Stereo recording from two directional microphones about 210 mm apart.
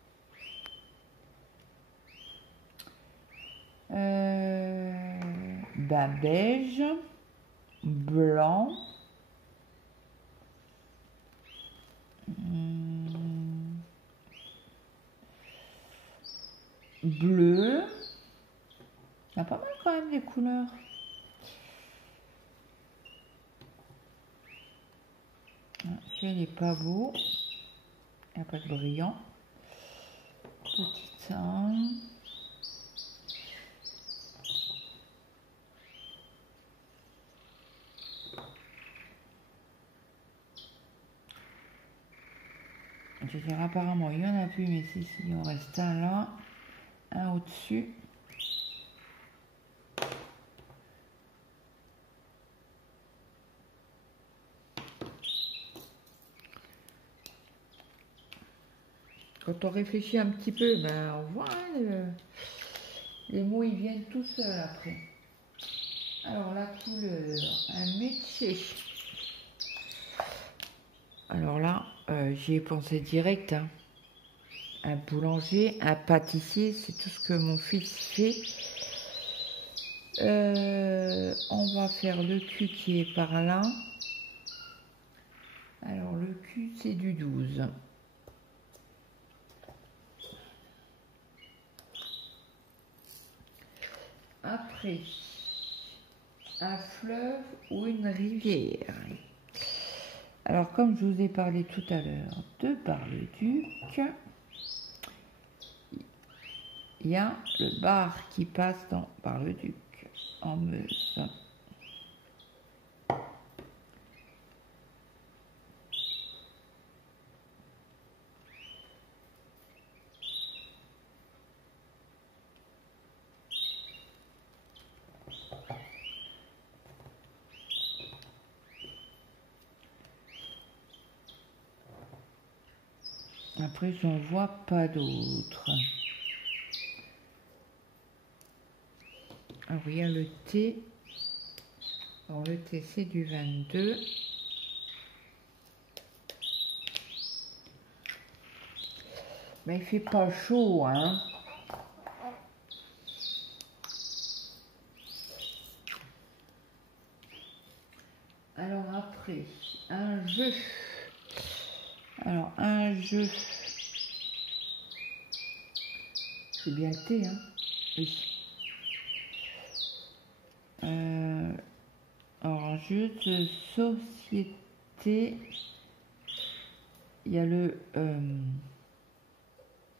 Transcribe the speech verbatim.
Euh, ben beige, blanc, hum, bleu. Il y a pas mal quand même des couleurs. Celui-là, il n'est pas beau. Il n'y a pas de brillant. Petit teint. Je dirais apparemment il y en a plus, mais si, si, il en reste un là, un au-dessus. Quand on réfléchit un petit peu, ben on voit, hein, le, les mots ils viennent tout seuls après. Alors la couleur, un métier. Alors là, euh, j'y ai pensé direct. Hein. Un boulanger, un pâtissier, c'est tout ce que mon fils fait. Euh, on va faire le cul qui est par là. Alors le cul, c'est du douze. Après, un fleuve ou une rivière. Alors, comme je vous ai parlé tout à l'heure de Bar-le-Duc, il y a le bar qui passe dans Bar-le-Duc, en Meuse. Après, j'en vois pas d'autres. Alors, il y a le thé. Alors, le thé, c'est du vingt-deux. Mais il fait pas chaud, hein. Alors, après, un jeu. Alors, un jeu. C'est bien le thé, hein. Oui. Euh, alors, un jeu de société. Il y a le... Euh,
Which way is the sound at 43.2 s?
30° right (ahead or behind).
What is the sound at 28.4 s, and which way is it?
Speech, 35° right (ahead or behind).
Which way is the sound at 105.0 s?
40° right (ahead or behind).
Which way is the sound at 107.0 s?
40° right (ahead or behind).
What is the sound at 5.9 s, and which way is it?
Speech, 35° right (ahead or behind).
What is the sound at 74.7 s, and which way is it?
Bird, 55° right (ahead or behind).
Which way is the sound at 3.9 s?
35° right (ahead or behind).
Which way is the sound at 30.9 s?
35° right (ahead or behind).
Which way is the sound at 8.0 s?
35° right (ahead or behind).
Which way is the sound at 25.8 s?
35° right (ahead or behind).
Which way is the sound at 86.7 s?
50° right (ahead or behind).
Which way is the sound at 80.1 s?
45° right (ahead or behind).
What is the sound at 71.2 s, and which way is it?
Speech, 45° right (ahead or behind).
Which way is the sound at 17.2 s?
30° right (ahead or behind).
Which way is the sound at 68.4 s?
55° right (ahead or behind).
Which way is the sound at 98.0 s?
45° right (ahead or behind).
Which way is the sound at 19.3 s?
35° right (ahead or behind).